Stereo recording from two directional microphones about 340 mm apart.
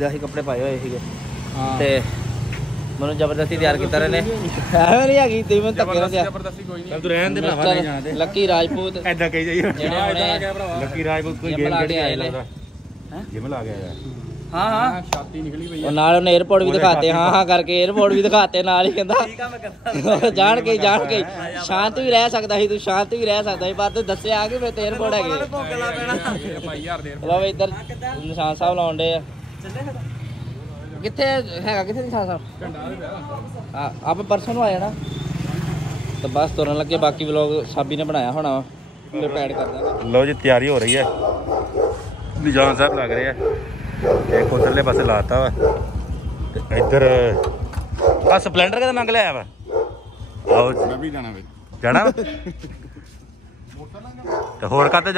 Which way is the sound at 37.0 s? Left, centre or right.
Centre.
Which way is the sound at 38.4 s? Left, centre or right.
Centre.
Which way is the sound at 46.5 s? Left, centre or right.
Centre.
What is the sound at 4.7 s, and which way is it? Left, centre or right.
Speech, centre.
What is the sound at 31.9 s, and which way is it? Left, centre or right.
Speech, centre.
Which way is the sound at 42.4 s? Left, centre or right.
Centre.